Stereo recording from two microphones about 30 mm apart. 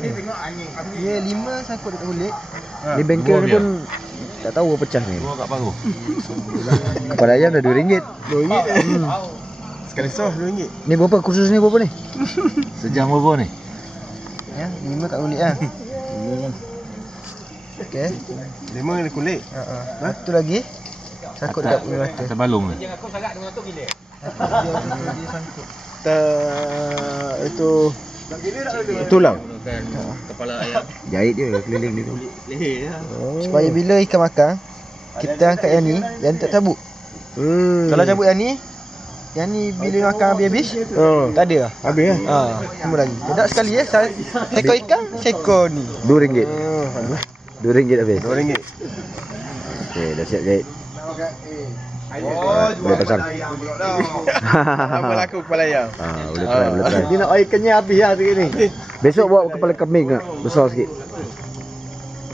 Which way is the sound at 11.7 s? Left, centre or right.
Centre.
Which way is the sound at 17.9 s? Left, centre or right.
Left.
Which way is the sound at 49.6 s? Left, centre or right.
Centre.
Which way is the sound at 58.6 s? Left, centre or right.
Centre.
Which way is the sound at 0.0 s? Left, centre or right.
Centre.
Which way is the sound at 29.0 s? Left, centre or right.
Left.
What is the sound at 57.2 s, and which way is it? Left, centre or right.
A man's voice, left.